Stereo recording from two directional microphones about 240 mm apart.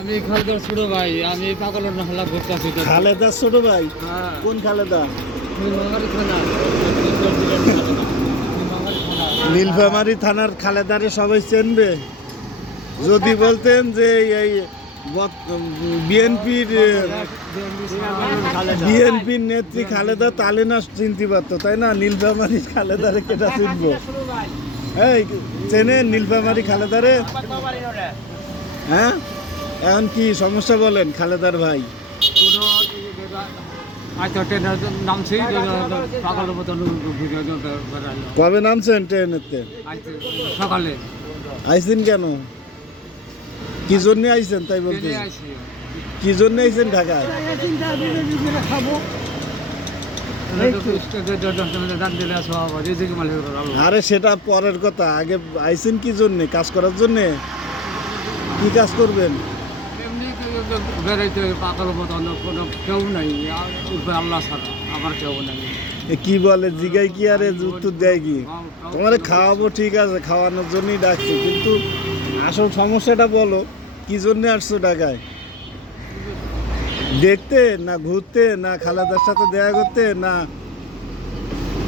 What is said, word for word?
আমি খালেদার ছোট ভাই, আমি পাগলের নহলা ঘুরতেছি। খালেদার ছোট ভাই? হ্যাঁ। কোন খালেদা? নীলফামারী থানার খালেদারে সবাই চেনবে। যদি বলতেন যে এই বিএনপির বিএনপির নেত্রী খালেদা তাহলে না চিনতে পারতো, তাই না? নীলফামারী খালেদারে কেটা চিনবো? এই চেনেন নীলফামারী খালেদারে? হ্যাঁ, এখন কি সমস্যা বলেন খালেদার ভাই? কবে নামছেন ট্রেনেতে? সকালে। আইছেন কেন? কি জন্য আইছেন তাই বলতে? কি জন্য আইছেন ঢাকায়? আরে সেটা পরের কথা, আগে আইছেন কি জন্য? কাজ করার জন্য? কি কাজ করবেন? কি বলে জিগাই কি আরে উত্তর দেয় কি? তোমার খাওয়াবো ঠিক আছে, খাওয়ানোর জন্যই ডাকছি, কিন্তু আসল সমস্যাটা বলো, কি জন্য আসছো ঢাকায়? দেখতে না ঘুরতে না খালেদার সাথে দেখা করতে না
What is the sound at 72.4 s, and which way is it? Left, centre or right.
Speech, left.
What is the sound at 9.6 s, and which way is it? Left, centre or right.
A man's voice, left.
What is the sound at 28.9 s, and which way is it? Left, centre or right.
A man's voice, left.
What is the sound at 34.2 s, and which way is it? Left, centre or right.
Speech, centre.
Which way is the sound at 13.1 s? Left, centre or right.
Left.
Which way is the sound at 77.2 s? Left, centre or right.
Left.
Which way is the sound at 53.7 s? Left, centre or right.
Left.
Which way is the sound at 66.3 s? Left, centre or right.
Left.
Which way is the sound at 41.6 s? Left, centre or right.
Left.